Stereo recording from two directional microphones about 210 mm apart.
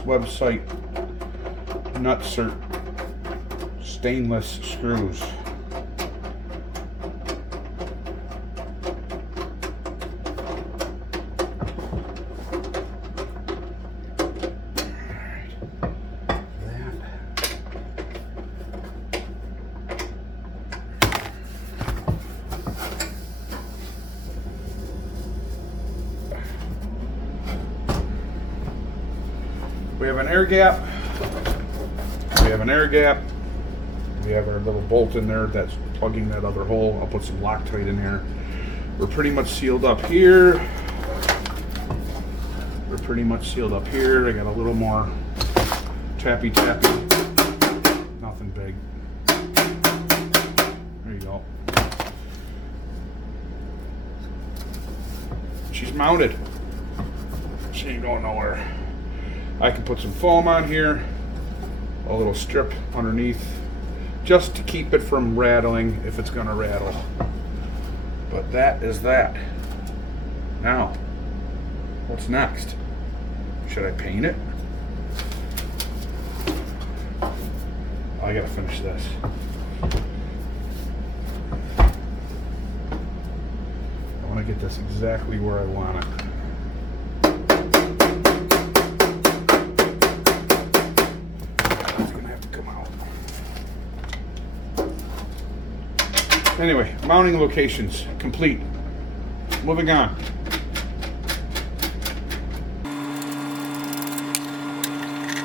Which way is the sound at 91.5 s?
Centre (ahead or behind).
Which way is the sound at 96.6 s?
35° right (ahead or behind).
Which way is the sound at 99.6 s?
35° right (ahead or behind).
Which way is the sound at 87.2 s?
15° right (ahead or behind).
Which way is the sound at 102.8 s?
5° right (ahead or behind).